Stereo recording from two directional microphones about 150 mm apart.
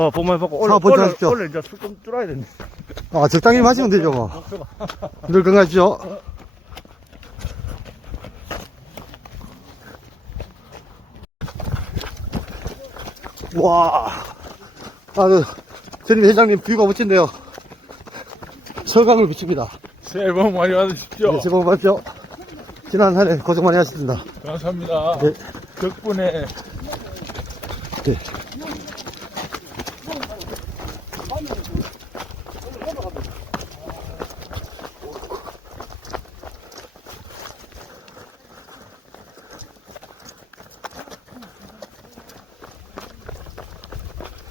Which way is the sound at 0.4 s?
20° left (ahead or behind).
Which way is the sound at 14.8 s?
30° right (ahead or behind).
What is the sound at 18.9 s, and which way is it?
Speech, 40° right (ahead or behind).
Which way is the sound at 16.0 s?
30° right (ahead or behind).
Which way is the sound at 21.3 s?
25° right (ahead or behind).